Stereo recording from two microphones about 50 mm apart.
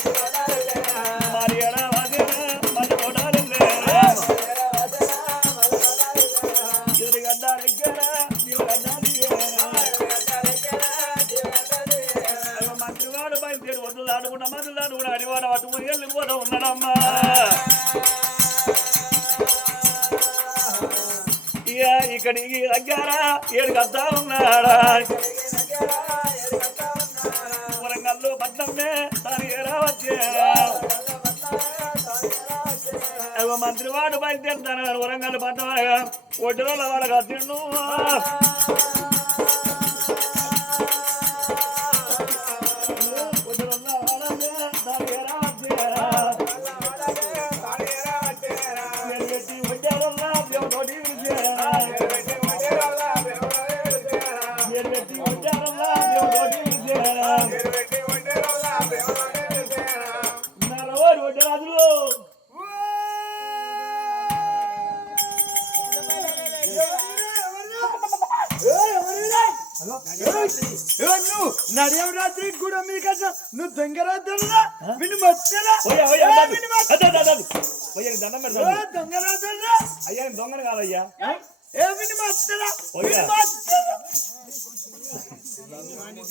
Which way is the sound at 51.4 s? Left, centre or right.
Right.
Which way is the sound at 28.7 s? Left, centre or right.
Centre.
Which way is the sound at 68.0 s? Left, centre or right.
Left.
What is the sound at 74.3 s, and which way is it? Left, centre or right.
Music, right.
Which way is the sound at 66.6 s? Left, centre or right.
Right.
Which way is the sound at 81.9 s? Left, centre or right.
Centre.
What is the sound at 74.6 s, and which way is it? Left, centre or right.
Speech, right.